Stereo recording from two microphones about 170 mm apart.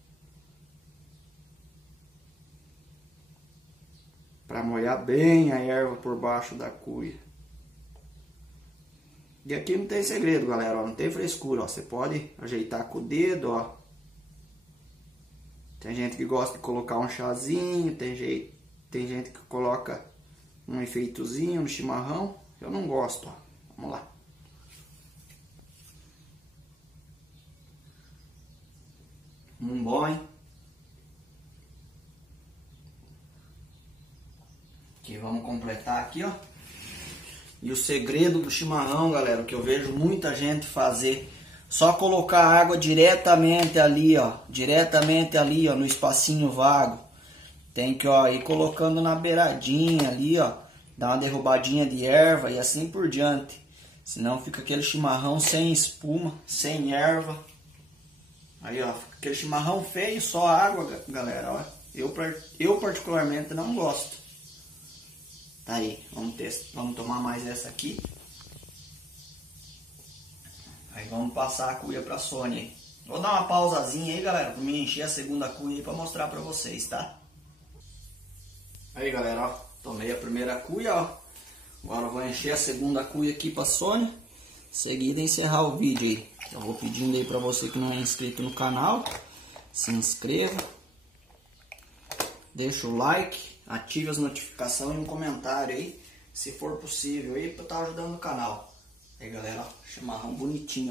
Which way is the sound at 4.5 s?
Centre (ahead or behind).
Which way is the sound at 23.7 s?
Centre (ahead or behind).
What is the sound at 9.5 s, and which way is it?
Speech, centre (ahead or behind).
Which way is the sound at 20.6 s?
Centre (ahead or behind).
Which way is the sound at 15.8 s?
Centre (ahead or behind).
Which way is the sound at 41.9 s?
20° right (ahead or behind).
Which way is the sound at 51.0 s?
20° right (ahead or behind).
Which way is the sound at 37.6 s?
Centre (ahead or behind).